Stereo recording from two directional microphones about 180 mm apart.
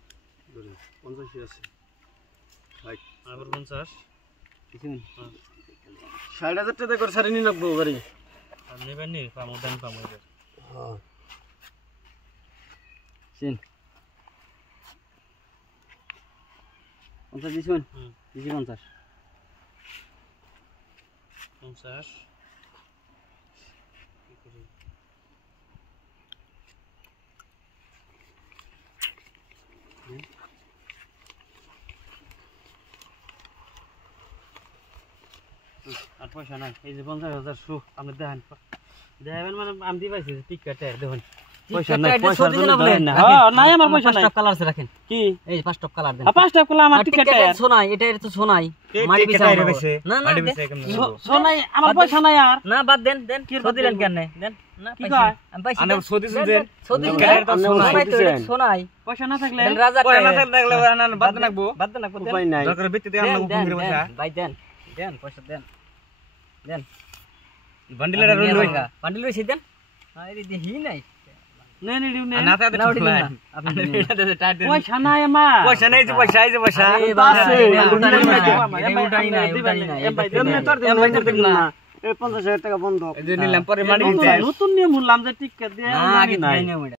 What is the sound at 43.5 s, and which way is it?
Speech, 30° right (ahead or behind).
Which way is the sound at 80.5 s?
Centre (ahead or behind).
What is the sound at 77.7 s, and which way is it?
Speech, 20° right (ahead or behind).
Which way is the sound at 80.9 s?
20° right (ahead or behind).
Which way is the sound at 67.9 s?
15° right (ahead or behind).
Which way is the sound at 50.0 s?
20° right (ahead or behind).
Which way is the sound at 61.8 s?
10° right (ahead or behind).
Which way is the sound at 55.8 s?
25° right (ahead or behind).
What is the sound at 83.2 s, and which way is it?
Speech, 25° right (ahead or behind).